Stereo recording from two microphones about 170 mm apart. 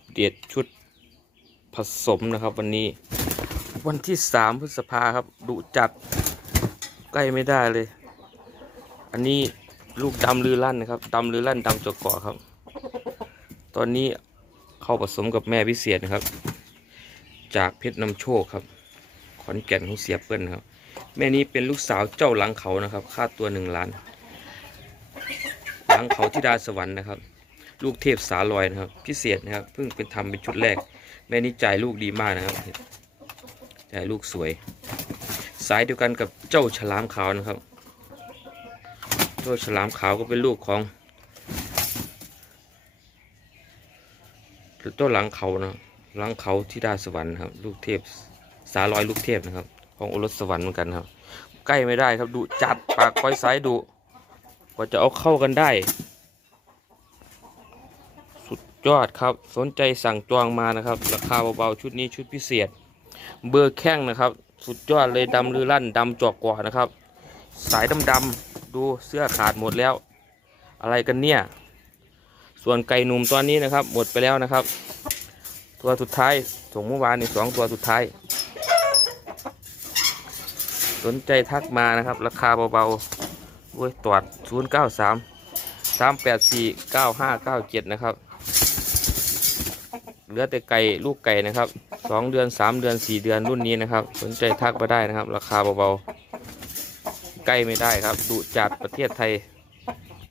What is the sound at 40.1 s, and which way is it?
Speech, 5° right (ahead or behind).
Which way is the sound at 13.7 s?
10° right (ahead or behind).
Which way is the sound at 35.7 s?
Centre (ahead or behind).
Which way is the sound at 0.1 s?
10° right (ahead or behind).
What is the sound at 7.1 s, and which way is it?
Speech, 15° right (ahead or behind).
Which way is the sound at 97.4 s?
5° right (ahead or behind).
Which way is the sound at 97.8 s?
5° left (ahead or behind).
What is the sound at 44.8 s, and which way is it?
Speech, centre (ahead or behind).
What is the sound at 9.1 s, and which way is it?
Speech, 5° right (ahead or behind).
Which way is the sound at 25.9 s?
Centre (ahead or behind).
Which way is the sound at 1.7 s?
10° right (ahead or behind).